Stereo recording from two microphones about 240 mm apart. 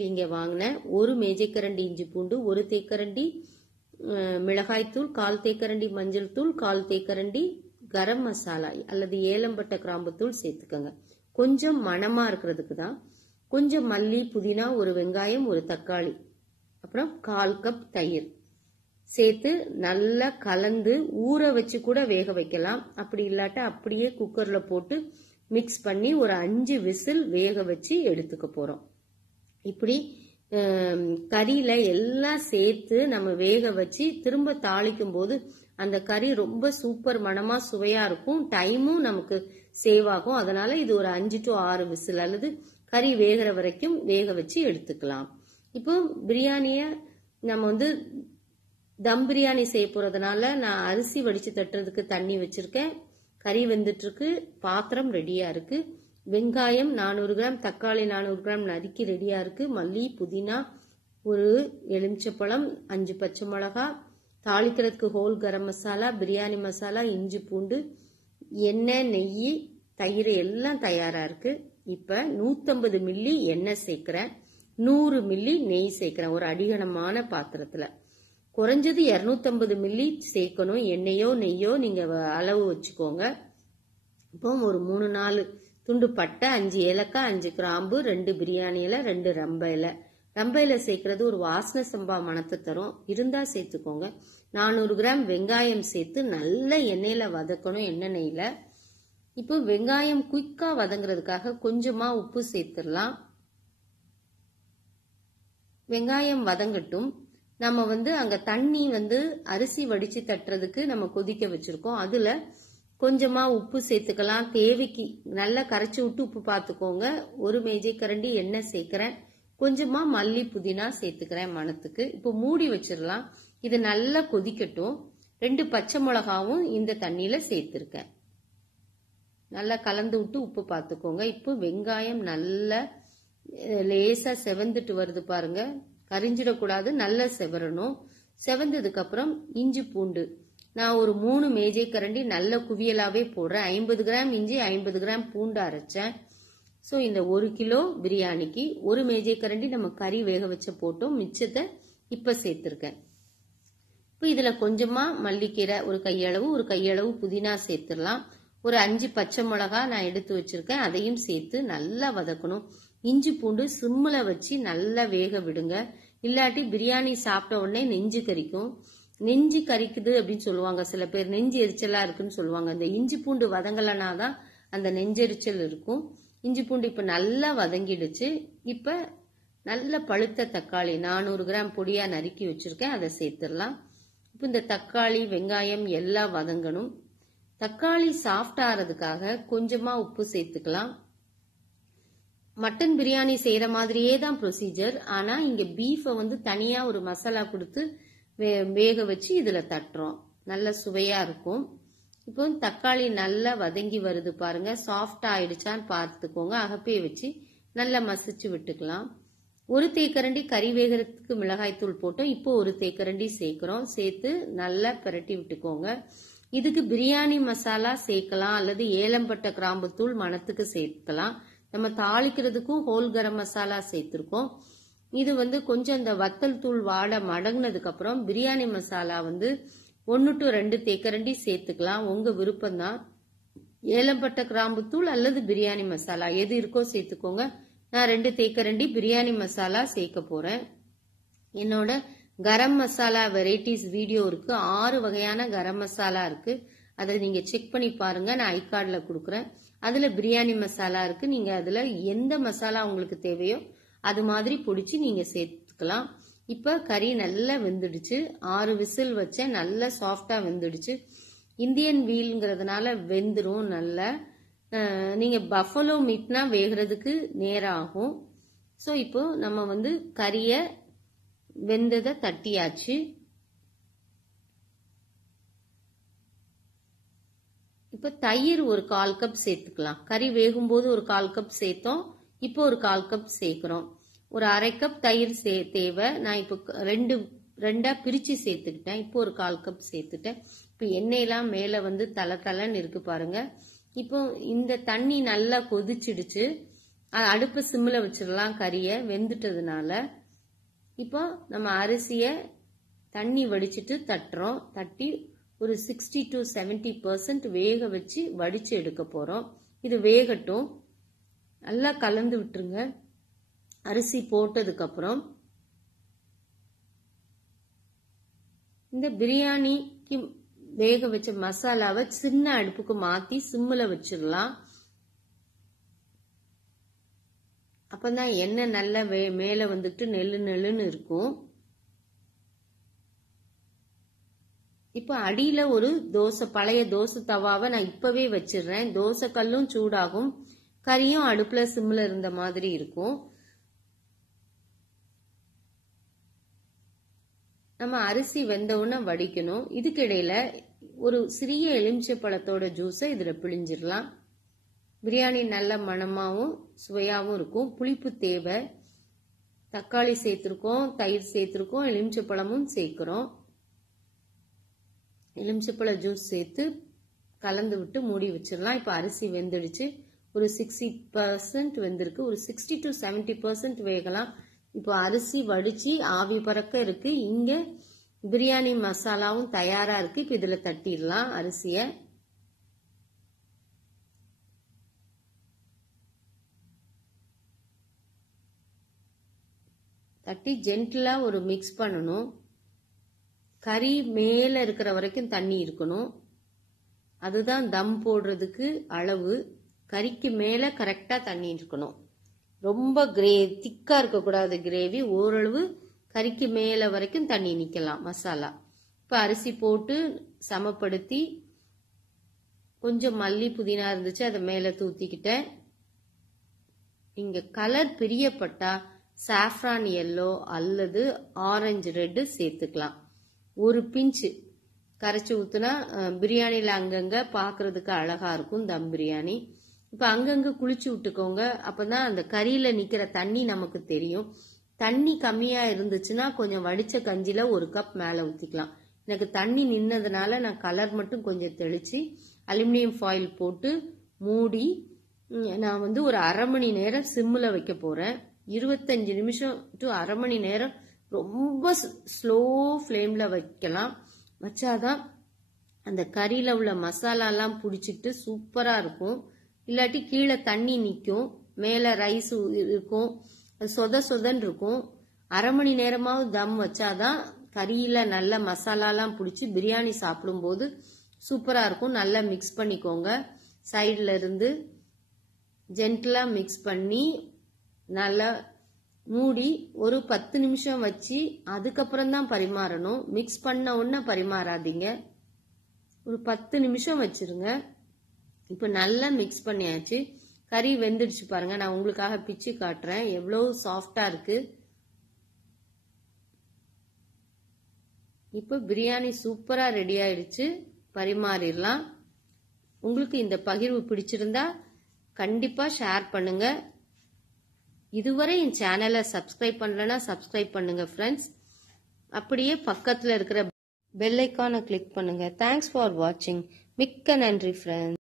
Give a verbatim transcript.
இங்கே வாங்கினேன். ஒரு மேஜைக்கரண்டி இஞ்சி பூண்டு, ஒரு தேக்கரண்டி மிளகாய்த்தூள், கால் தேக்கரண்டி மஞ்சள் தூள், கால் தேக்கரண்டி கரம் மசாலா அல்லது ஏலம்பட்ட கிராம்பு தூள் சேர்த்துக்கோங்க. கொஞ்சம் மணமா இருக்கிறதுக்கு தான். கொஞ்சம் மல்லி, புதினா, ஒரு வெங்காயம், ஒரு தக்காளி, அப்புறம் கால் கப் தயிர் சேர்த்து நல்லா கலந்து ஊற வச்சு கூட வேக வைக்கலாம். அப்படி இல்லாட்டா அப்படியே குக்கர்ல போட்டு மிக்ஸ் பண்ணி ஒரு அஞ்சு விசில் வேக வச்சு எடுத்துக்க போறோம். இப்படி கறியில எல்லாம் சேர்த்து நம்ம வேக வச்சு திரும்ப தாளிக்கும் போது அந்த கறி ரொம்ப சூப்பர் மணமா சுவையா இருக்கும். டைமும் நமக்கு சேவ் ஆகும். அதனால இது ஒரு அஞ்சு டு ஆறு விசில் அல்லது கறி வேகிற வரைக்கும் வேக வச்சு எடுத்துக்கலாம். இப்போ பிரியாணிய நம்ம வந்து தம் பிரியாணி செய்ய போறதுனால நான் அரிசி வடிச்சு தட்டுறதுக்கு தண்ணி வச்சிருக்கேன். கறி வெந்துட்டு இருக்கு. பாத்திரம் ரெடியா இருக்கு. வெங்காயம் நானூறு கிராம், தக்காளி நானூறு கிராம் நறுக்கி ரெடியா இருக்கு. மல்லி, புதினா, ஒரு எலுமிச்சப்பழம், அஞ்சு பச்சை மிளகா, தாளிக்கிறதுக்கு ஹோல் கரம் மசாலா, பிரியாணி மசாலா, இஞ்சி பூண்டு, எண்ணெய், நெய், தயிர் எல்லாம் தயாரா இருக்கு. இப்ப நூத்தம்பது மில்லி எண்ணெய் சேர்க்கிறேன். நூறு மில்லி நெய் சேர்க்கிறேன். ஒரு அடிகனமான பாத்திரத்துல குறைஞ்சது இருநூத்தி ஐம்பது மில்லி சேர்க்கணும். எண்ணெயோ நெய்யோ நீங்க அளவு வச்சுக்கோங்க. இப்போ ஒரு மூணு நாலு துண்டு பட்டை, அஞ்சு ஏலக்காய், அஞ்சு கிராம்பு, ரெண்டு பிரியாணி இலை, ரெண்டு ரம்ப இலை. ரம்ப இலை சேர்க்கறது ஒரு வாசனை சம்பா மணத்தை தரும். இருந்தா சேர்த்துக்கோங்க. நானூறு கிராம் வெங்காயம் சேர்த்து நல்ல எண்ணெயில வதக்கணும், எண்ணெய் நெய்ல. இப்போ வெங்காயம் குயிக்கா வதங்குறதுக்காக கொஞ்சமா உப்பு சேர்த்துடலாம். வெங்காயம் வதங்கட்டும். நம்ம வந்து அங்க தண்ணி வந்து அரிசி வடிச்சு தட்டுறதுக்கு நம்ம கொதிக்க வச்சிருக்கோம். அதுல கொஞ்சமா உப்பு சேர்த்துக்கலாம். தேவைக்கு நல்லா கரைச்சி விட்டு உப்பு பார்த்துக்கோங்க. ஒரு மேஜை கரண்டி எண்ணெய் சேர்க்கிறேன். கொஞ்சமா மல்லி, புதினா சேர்த்துக்கிறேன் மணத்துக்கு. இப்போ மூடி வச்சிடலாம். இது நல்லா கொதிக்கட்டும். ரெண்டு பச்சை மிளகாவும் இந்த தண்ணியில சேர்த்திருக்கேன். நல்லா கலந்து விட்டு உப்பு பார்த்துக்கோங்க. இப்போ வெங்காயம் நல்லா லேசா செவந்துட்டு வருது பாருங்க. கரிஞ்சிடக்கூடாது, நல்லா செவரணும். செவந்ததுக்கு அப்புறம் இஞ்சி பூண்டு நான் ஒரு மூணு மேஜை கரண்டி நல்ல குவியலாவே போடுறேன். ஐம்பது கிராம் இஞ்சி, ஐம்பது கிராம் பூண்டு அரைச்சேன். சோ இந்த ஒரு கிலோ பிரியாணிக்கு ஒரு மேஜை கரண்டி நம்ம கறி வேக வச்ச போட்டோம். மிச்சத்தை இப்ப சேர்த்திருக்கேன். இப்ப இதுல கொஞ்சமா மல்லிக்கீரை ஒரு கையளவு, ஒரு கையளவு புதினா சேர்த்துடலாம். ஒரு அஞ்சு பச்சை மிளகா நான் எடுத்து வச்சிருக்கேன். அதையும் சேர்த்து நல்லா வதக்கணும். இஞ்சி பூண்டு சிம்மில வச்சு நல்லா வேக விடுங்க. இல்லாட்டி பிரியாணி சாப்பிட்ட உடனே நெஞ்சு கறிக்கும். நெஞ்சு கறிக்குது அப்படின்னு சொல்லுவாங்க சில பேர். நெஞ்சு எரிச்சலா இருக்குன்னு சொல்லுவாங்க. இந்த இஞ்சி பூண்டு வதங்கலனாதான் அந்த நெஞ்செரிச்சல் இருக்கும். இஞ்சி பூண்டு இப்ப நல்லா வதங்கிடுச்சு. இப்ப நல்ல பழுத்த தக்காளி நானூறு கிராம் பொடியா நறுக்கி வச்சிருக்கேன். அதை சேர்த்துடலாம். இப்ப இந்த தக்காளி வெங்காயம் எல்லாம் வதங்கணும். தக்காளி சாஃப்ட் ஆறதுக்காக கொஞ்சமா உப்பு சேர்த்துக்கலாம். மட்டன் பிரியாணி செய்யற மாதிரியே தான் ப்ரொசீஜர். ஆனா இங்க பீஃப வந்து தனியா ஒரு மசாலா கொடுத்து வேக வச்சு இதுல தட்டுறோம். நல்ல சுவையா இருக்கும். இப்போ தக்காளி நல்லா வதங்கி வருது பாருங்க. சாஃப்ட் ஆயிடுச்சான்னு பார்த்துக்கோங்க. அகப்பே வச்சு நல்லா மசிச்சு விட்டுக்கலாம். ஒரு தேக்கரண்டி கறி வேகிறதுக்கு மிளகாய் தூள் போட்டோம். இப்போ ஒரு தேக்கரண்டி சேர்க்கிறோம். சேர்த்து நல்லா பிரட்டி விட்டுக்கோங்க. இதுக்கு பிரியாணி மசாலா சேர்க்கலாம் அல்லது ஏலம்பட்ட கிராம்பு தூள் மணத்துக்கு சேர்க்கலாம். நம்ம தாளிக்கிறதுக்கும் ஹோல் கரம் மசாலா சேர்த்திருக்கோம். இது வந்து கொஞ்சம் இந்த வத்தல் தூள் வாட மடங்கினதுக்கு அப்புறம் பிரியாணி மசாலா வந்து ஒன்னு டு ரெண்டு தேக்கரண்டி சேர்த்துக்கலாம். உங்க விருப்பம் தான். ஏலம்பட்ட கிராம்பு தூள் அல்லது பிரியாணி மசாலா எது இருக்கோ சேர்த்துக்கோங்க. நான் ரெண்டு தேக்கரண்டி பிரியாணி மசாலா சேர்க்க போறேன். என்னோட கரம் மசாலா வெரைட்டிஸ் வீடியோ இருக்கு. ஆறு வகையான கரம் மசாலா இருக்கு. அதை நீங்க செக் பண்ணி பாருங்க. நான் ஐ கார்டுல கொடுக்குறேன். அதுல பிரியாணி மசாலா இருக்கு. நீங்க அதுல எந்த மசாலா உங்களுக்கு தேவையோ அது மாதிரி பொடிச்சு நீங்க சேர்த்துக்கலாம். இப்ப கறி நல்லா வெந்துடுச்சு. ஆறு விசில் வச்சேன். நல்லா சாஃப்டா வெந்துடுச்சு. இந்தியன் வீல்ங்கிறதுனால வெந்துரும் நல்லா. நீங்க பஃபலோ மீட்னா வேகிறதுக்கு நேரம் ஆகும். சோ இப்போ நம்ம வந்து கறிய வெந்ததை தட்டியாச்சு. இப்போ தயிர் ஒரு கால் கப் சேர்த்துக்கலாம். கறி வேகும்போது ஒரு கால் கப் சேர்த்தோம், இப்போ ஒரு கால் கப் சேர்க்கிறோம். ஒரு அரை கப் தயிர் சே தேவை. நான் இப்போ ரெண்டு ரெண்டா பிரிச்சு சேர்த்துக்கிட்டேன். இப்போ ஒரு கால் கப் சேர்த்துட்டேன். இப்போ எண்ணெயெல்லாம் மேல வந்து தலை தலைன்னு இருக்கு பாருங்க. இப்போ இந்த தண்ணி நல்லா கொதிச்சிடுச்சு. அடுப்பை சிம்மில் வச்சிடலாம். கறியை வெந்துட்டதுனால இப்போ நம்ம அரிசிய தண்ணி வடிச்சிட்டு தட்டுறோம். தட்டி ஒரு சிக்ஸ்டி டு செவன்டி பர்சன்ட் வேக வச்சு வடிச்சு எடுக்க போறோம். இது வேகட்டும். நல்லா கலந்து விட்டுருங்க. அரிசி போட்டதுக்கு அப்புறம் இந்த பிரியாணிக்கு வேக வச்ச மசாலாவை சின்ன அடுப்புக்கு மாத்தி சிம்மில் வச்சிடலாம். அப்பதான் எண்ணெய் நல்லா மேல வந்துட்டு நெல்லு நெல்லுன்னு இருக்கும். இப்ப அடியில ஒரு தோசை பழைய தோசை தவாவை நான் இப்பவே வச்சிடுறேன். தோசை கல்லும் சூடாகும், கறியும் அடுப்புல சிம்ல இருந்த மாதிரி இருக்கும். நம்ம அரிசி வெந்தவுடனே வடிக்கணும். இதுக்கு இடையில ஒரு சிறிய எலுமிச்சை பழத்தோட ஜூஸை இதுல பிழிஞ்சிடலாம். பிரியாணி நல்ல மணமாவும் சுவையாவும் இருக்கும். புளிப்பு தேவை. தக்காளி சேர்த்திருக்கோம், தயிர் சேர்த்திருக்கோம், எலுமிச்சை பழமும் சேர்க்கிறோம். எலுமிச்சைப்பழ ஜூஸ் சேர்த்து கலந்து விட்டு மூடி வச்சிடலாம். இப்ப அரிசி வெந்துடுச்சு. ஒரு சிக்ஸ்டி பர்சன்ட் வெந்திருக்கு. ஒரு சிக்ஸ்டி டு செவன்டி பர்சன்ட் வேகலாம். இப்போ அரிசி வடிச்சு ஆவி பறக்க இருக்கு. இங்க பிரியாணி மசாலாவும் தயாரா இருக்கு. இப்ப இதுல தட்டிடலாம் அரிசிய. தட்டி ஜென்டிலா ஒரு மிக்ஸ் பண்ணணும். கறி மேல இருக்கிற வரைக்கும் தண்ணி இருக்கணும். அதுதான் தம் போடுறதுக்கு அளவு. கறிக்கு மேல கரெக்டா தண்ணி இருக்கணும். ரொம்ப கிரே திக்கா இருக்கக்கூடாது கிரேவி. ஓரளவு கறிக்கு மேல வரைக்கும் தண்ணி நிக்கலாம் மசாலா. இப்ப அரிசி போட்டு சமப்படுத்தி கொஞ்சம் மல்லி புதினா இருந்துச்சு அதை மேல தூத்திக்கிட்டேன். இங்க கலர் பிரியப்பட்டா சாஃப்ரான் எல்லோ அல்லது ஆரஞ்சு ரெட் சேர்த்துக்கலாம். ஒரு பிஞ்சு கரைச்சி ஊத்துனா பிரியாணில அங்கங்க பாக்குறதுக்கு அழகா இருக்கும் தம் பிரியாணி. இப்ப அங்கங்க குளிச்சு விட்டுக்கோங்க. அப்பதான் அந்த கறியில நிக்கிற தண்ணி நமக்கு தெரியும். தண்ணி கம்மியா இருந்துச்சுன்னா கொஞ்சம் வடிச்ச கஞ்சில ஒரு கப் மேல ஊத்திக்கலாம். எனக்கு தண்ணி நின்னதுனால நான் கலர் மட்டும் கொஞ்சம் தெளிச்சு அலுமினியம் ஃபாயில் போட்டு மூடி நான் வந்து ஒரு அரை மணி நேரம் சிம்ல வைக்க போறேன். இருபத்தஞ்சு நிமிஷம் டு அரை மணி நேரம் ரொம்ப ஸ்லோ ஃப்ளேம்ல வைக்கலாம். வச்சாதான் அந்த கறியில உள்ள மசாலா எல்லாம் புடிச்சிட்டு சூப்பரா இருக்கும். இல்லாட்டி கீழே தண்ணி நிக்கும், மேல ரைஸ் இருக்கும், சொத சொதன்னு இருக்கும். அரை மணி நேரமாவது தம் வச்சாதான் கறியில நல்ல மசாலா எல்லாம் புடிச்சு பிரியாணி சாப்பிடும் போது சூப்பரா இருக்கும். நல்லா மிக்ஸ் பண்ணிக்கோங்க. சைட்ல இருந்து ஜென்டிலா மிக்ஸ் பண்ணி நல்லா மூடி ஒரு பத்து நிமிஷம் வச்சு அதுக்கப்புறம் தான் பரிமாறணும். மிக்ஸ் பண்ண உடனே பரிமாறாதீங்க. ஒரு பத்து நிமிஷம் வச்சிருங்க. இப்ப நல்லா மிக்ஸ் பண்ணியாச்சு. கறி வெந்துடுச்சு பாருங்க. நான் உங்களுக்காக பிச்சு காட்டுறேன் எவ்வளவு சாஃப்டா இருக்கு. இப்ப பிரியாணி சூப்பரா ரெடி ஆயிடுச்சு. பரிமாறிடலாம். உங்களுக்கு இந்த பகிர்வு பிடிச்சிருந்தா கண்டிப்பா ஷேர் பண்ணுங்க. இதுவரை என் சேனலை சப்ஸ்கிரைப் பண்ணலன்னா சப்ஸ்கிரைப் பண்ணுங்க ஃப்ரெண்ட்ஸ். அப்படியே பக்கத்துல இருக்கிற பெல் ஐகானை கிளிக் பண்ணுங்க. தேங்க்ஸ் ஃபார் வாட்சிங். மிக்க நன்றி ஃப்ரெண்ட்ஸ்.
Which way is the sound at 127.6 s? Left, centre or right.
Centre.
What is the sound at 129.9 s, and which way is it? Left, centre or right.
Speech, centre.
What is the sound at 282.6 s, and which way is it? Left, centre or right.
A woman's voice, centre.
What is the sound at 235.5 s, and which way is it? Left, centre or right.
A woman's voice, centre.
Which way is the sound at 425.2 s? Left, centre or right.
Centre.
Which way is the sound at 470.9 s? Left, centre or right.
Centre.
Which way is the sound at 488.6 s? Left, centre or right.
Centre.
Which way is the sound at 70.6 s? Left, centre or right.
Centre.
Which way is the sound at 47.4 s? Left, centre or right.
Centre.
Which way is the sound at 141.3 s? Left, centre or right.
Centre.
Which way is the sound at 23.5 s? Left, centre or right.
Centre.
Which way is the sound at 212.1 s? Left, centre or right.
Centre.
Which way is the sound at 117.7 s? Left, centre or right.
Centre.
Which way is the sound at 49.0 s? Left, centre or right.
Centre.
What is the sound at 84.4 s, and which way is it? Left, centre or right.
A woman's voice, centre.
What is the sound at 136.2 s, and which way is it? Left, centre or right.
Speech, centre.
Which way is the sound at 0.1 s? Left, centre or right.
Centre.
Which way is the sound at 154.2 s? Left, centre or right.
Centre.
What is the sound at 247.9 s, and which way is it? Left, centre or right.
A woman's voice, centre.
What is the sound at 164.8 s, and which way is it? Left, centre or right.
A woman's voice, centre.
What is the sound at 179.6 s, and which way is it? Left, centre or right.
A woman's voice, centre.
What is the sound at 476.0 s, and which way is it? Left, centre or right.
A woman's voice, centre.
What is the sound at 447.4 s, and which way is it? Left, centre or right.
A woman's voice, centre.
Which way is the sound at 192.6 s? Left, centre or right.
Centre.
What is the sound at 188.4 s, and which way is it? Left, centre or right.
A woman's voice, centre.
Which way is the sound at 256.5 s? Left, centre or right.
Centre.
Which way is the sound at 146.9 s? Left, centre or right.
Centre.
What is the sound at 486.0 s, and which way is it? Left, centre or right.
A woman's voice, centre.